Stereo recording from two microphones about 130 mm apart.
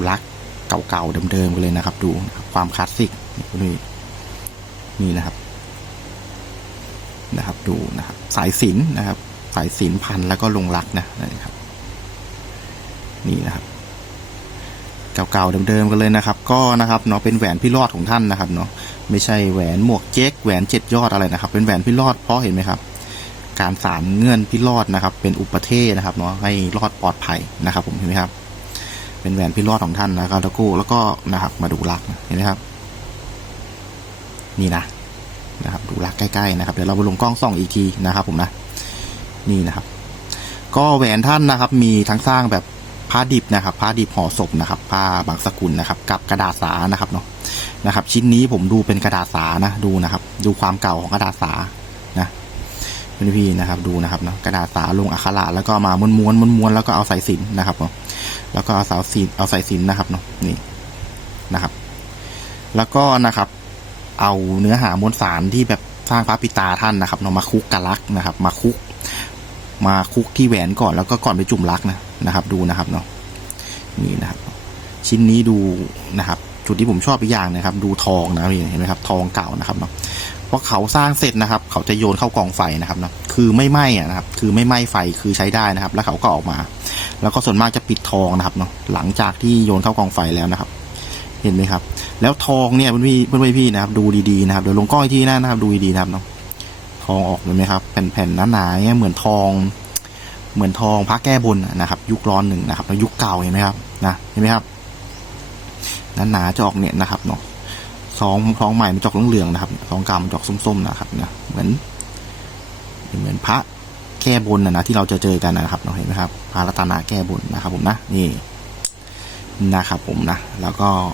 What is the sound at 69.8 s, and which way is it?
Speech, 20° right (ahead or behind).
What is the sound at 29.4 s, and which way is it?
Speech, 15° right (ahead or behind).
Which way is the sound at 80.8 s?
15° right (ahead or behind).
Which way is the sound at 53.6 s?
20° right (ahead or behind).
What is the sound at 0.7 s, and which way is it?
Speech, 15° right (ahead or behind).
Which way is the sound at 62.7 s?
15° right (ahead or behind).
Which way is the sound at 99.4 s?
Centre (ahead or behind).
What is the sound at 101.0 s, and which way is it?
Speech, 10° right (ahead or behind).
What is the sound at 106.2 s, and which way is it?
Speech, 20° right (ahead or behind).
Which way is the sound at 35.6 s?
20° right (ahead or behind).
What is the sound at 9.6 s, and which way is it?
Speech, 15° right (ahead or behind).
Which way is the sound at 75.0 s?
15° right (ahead or behind).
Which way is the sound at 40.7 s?
15° right (ahead or behind).